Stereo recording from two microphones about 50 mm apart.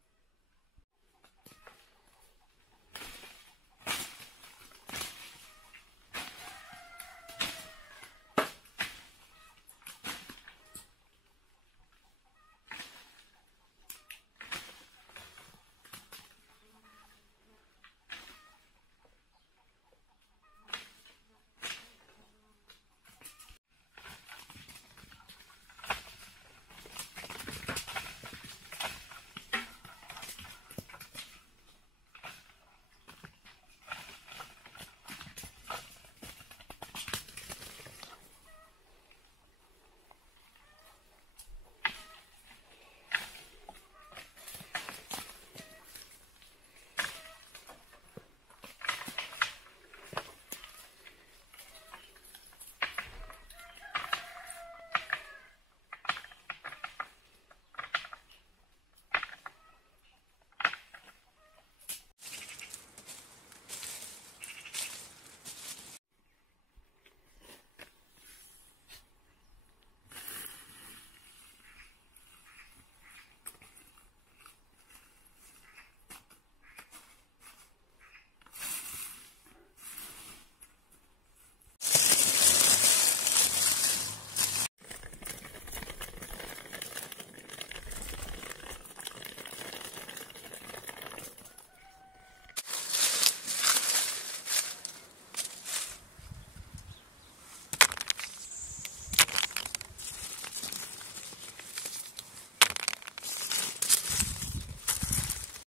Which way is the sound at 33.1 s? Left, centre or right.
Centre.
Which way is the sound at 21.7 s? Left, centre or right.
Centre.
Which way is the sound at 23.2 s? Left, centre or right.
Centre.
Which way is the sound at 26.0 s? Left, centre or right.
Centre.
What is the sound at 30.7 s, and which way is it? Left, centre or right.
Dog, centre.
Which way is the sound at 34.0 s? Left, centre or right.
Centre.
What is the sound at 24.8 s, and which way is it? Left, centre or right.
Clip-clop, centre.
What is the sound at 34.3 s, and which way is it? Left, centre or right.
Engine, centre.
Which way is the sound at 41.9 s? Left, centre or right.
Centre.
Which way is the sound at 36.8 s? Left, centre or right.
Centre.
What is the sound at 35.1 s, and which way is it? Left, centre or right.
Clip-clop, centre.